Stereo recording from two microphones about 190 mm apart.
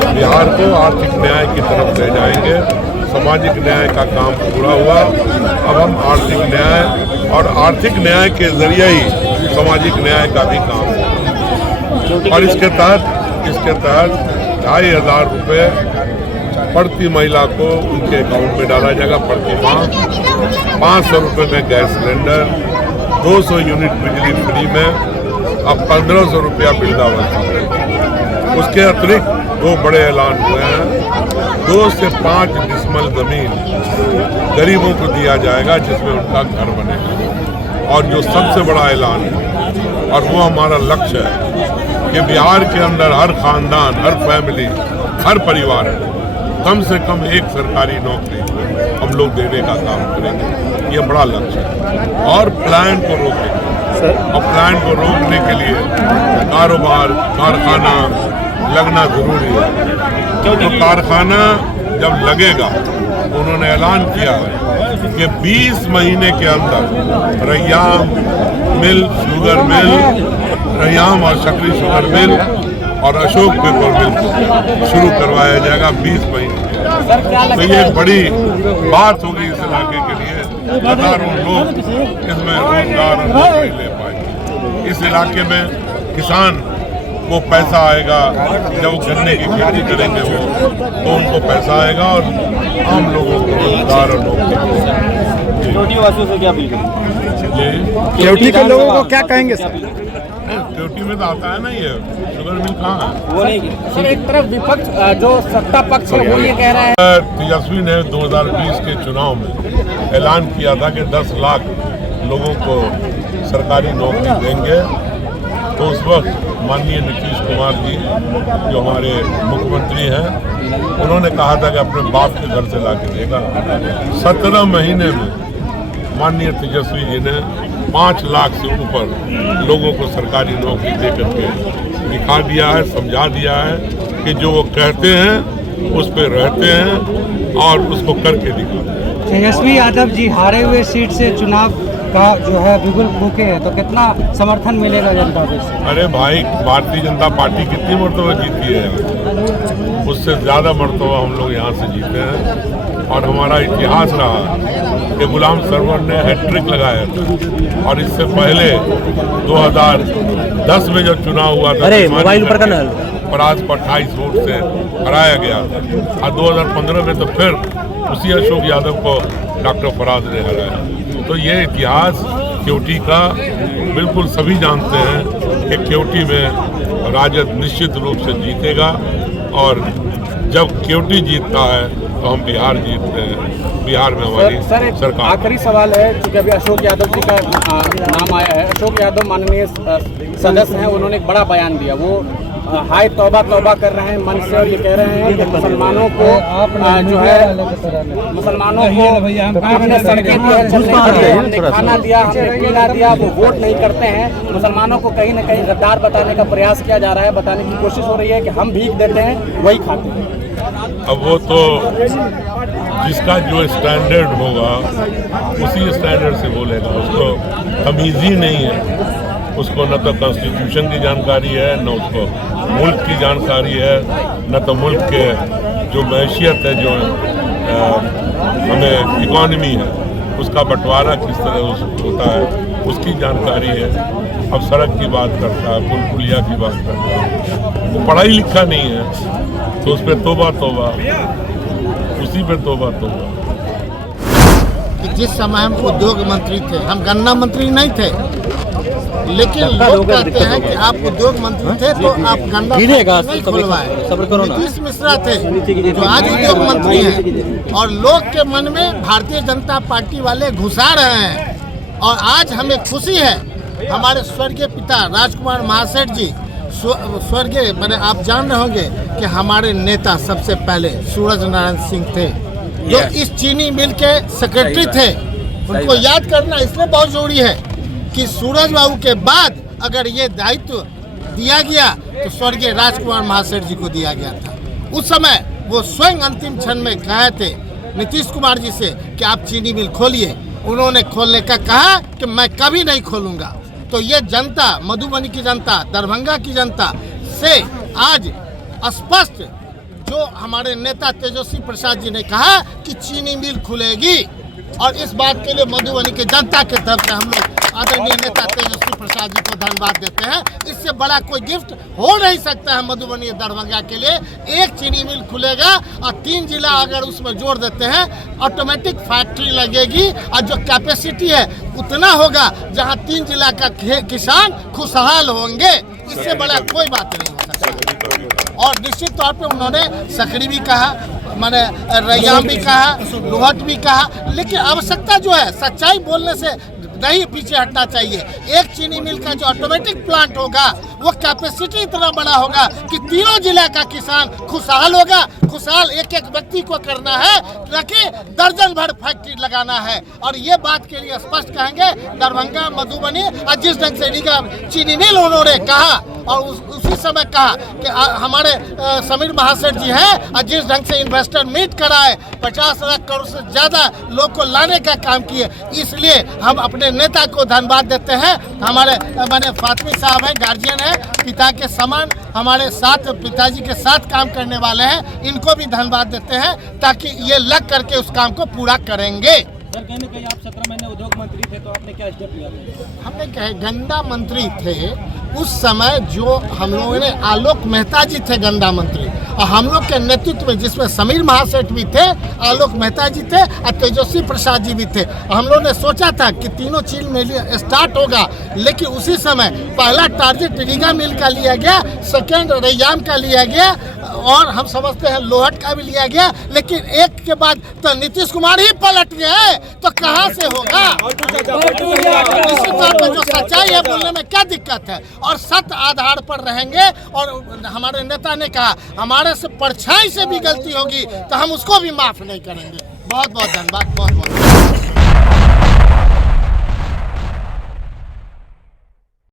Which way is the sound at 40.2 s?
Centre (ahead or behind).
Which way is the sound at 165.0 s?
Centre (ahead or behind).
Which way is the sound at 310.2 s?
5° right (ahead or behind).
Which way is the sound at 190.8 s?
35° left (ahead or behind).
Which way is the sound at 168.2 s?
5° right (ahead or behind).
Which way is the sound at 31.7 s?
Centre (ahead or behind).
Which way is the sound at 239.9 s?
Centre (ahead or behind).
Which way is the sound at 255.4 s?
30° left (ahead or behind).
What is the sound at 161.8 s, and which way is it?
A man's voice, 15° left (ahead or behind).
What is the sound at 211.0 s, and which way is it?
A man's voice, centre (ahead or behind).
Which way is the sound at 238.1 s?
Centre (ahead or behind).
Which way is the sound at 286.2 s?
10° right (ahead or behind).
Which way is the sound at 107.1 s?
Centre (ahead or behind).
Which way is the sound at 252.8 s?
25° left (ahead or behind).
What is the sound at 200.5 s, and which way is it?
Speech, 30° left (ahead or behind).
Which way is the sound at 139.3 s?
35° left (ahead or behind).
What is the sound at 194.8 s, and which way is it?
Speech, 35° left (ahead or behind).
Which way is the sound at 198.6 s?
40° left (ahead or behind).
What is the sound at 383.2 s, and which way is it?
Speech, 5° right (ahead or behind).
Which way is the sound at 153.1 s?
5° right (ahead or behind).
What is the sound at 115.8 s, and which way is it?
A man's voice, centre (ahead or behind).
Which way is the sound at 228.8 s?
Centre (ahead or behind).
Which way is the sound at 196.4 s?
25° left (ahead or behind).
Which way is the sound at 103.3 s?
40° left (ahead or behind).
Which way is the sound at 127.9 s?
5° right (ahead or behind).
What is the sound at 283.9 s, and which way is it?
Speech, 30° right (ahead or behind).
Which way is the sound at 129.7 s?
10° right (ahead or behind).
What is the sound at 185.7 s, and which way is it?
Speech, 35° left (ahead or behind).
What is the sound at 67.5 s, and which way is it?
Speech, 5° right (ahead or behind).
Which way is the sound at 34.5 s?
Centre (ahead or behind).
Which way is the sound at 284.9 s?
5° right (ahead or behind).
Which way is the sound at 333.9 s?
Centre (ahead or behind).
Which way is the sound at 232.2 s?
Centre (ahead or behind).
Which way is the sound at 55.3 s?
Centre (ahead or behind).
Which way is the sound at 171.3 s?
5° right (ahead or behind).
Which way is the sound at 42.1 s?
Centre (ahead or behind).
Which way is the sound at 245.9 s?
30° right (ahead or behind).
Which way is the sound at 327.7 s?
40° right (ahead or behind).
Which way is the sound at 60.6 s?
Centre (ahead or behind).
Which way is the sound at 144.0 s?
30° left (ahead or behind).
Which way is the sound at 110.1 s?
Centre (ahead or behind).